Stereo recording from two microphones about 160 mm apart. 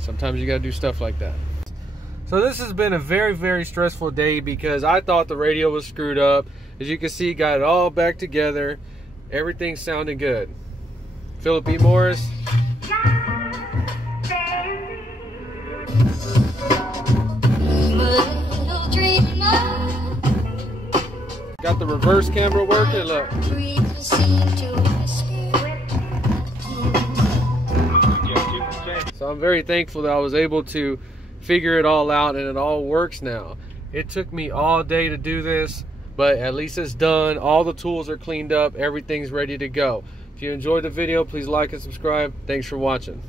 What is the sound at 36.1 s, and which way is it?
Speech, centre (ahead or behind).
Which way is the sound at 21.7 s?
5° left (ahead or behind).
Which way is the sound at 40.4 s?
15° left (ahead or behind).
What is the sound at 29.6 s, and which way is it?
Speech, centre (ahead or behind).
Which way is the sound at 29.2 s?
20° left (ahead or behind).